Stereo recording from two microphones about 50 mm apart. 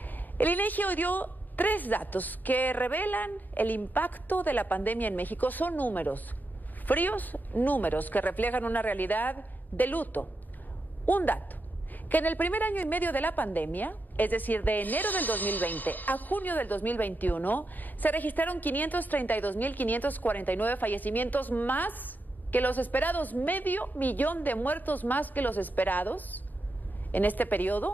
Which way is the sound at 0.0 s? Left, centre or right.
Left.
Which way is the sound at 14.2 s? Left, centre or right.
Left.